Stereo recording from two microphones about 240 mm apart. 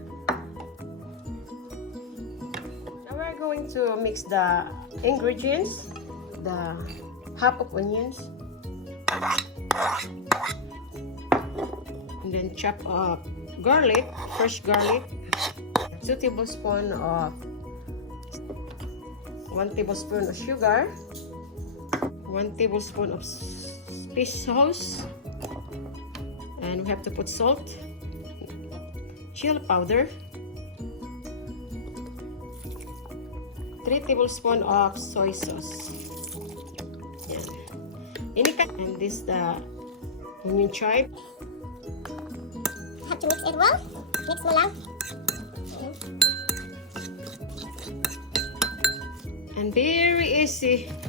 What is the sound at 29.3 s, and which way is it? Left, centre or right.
Speech, left.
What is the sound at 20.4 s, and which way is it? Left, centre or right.
Speech, left.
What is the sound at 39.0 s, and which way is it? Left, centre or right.
Speech, left.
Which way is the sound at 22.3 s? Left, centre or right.
Left.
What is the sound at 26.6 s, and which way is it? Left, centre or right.
Speech, left.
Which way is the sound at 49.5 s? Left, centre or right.
Left.